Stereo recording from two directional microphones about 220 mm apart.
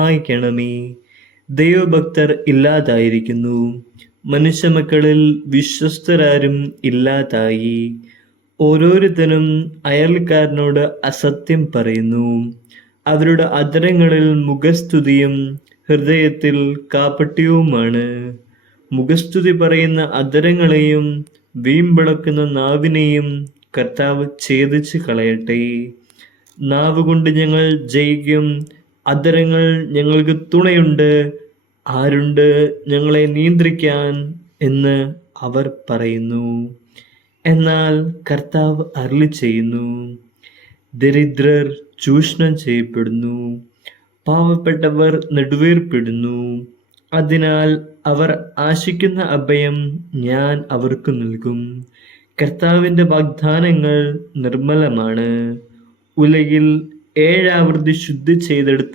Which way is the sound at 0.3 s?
45° right (ahead or behind).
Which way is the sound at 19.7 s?
45° right (ahead or behind).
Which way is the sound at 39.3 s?
45° right (ahead or behind).